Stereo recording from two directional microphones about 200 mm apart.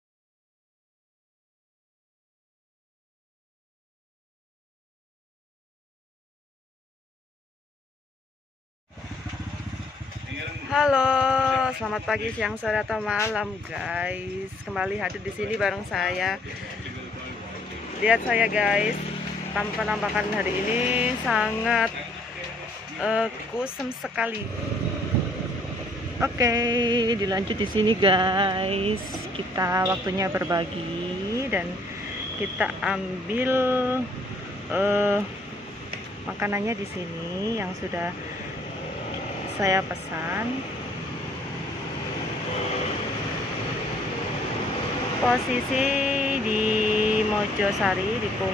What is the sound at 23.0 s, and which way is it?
Speech, 5° right (ahead or behind).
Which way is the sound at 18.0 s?
5° right (ahead or behind).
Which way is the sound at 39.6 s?
15° right (ahead or behind).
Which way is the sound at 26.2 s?
15° right (ahead or behind).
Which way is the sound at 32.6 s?
5° right (ahead or behind).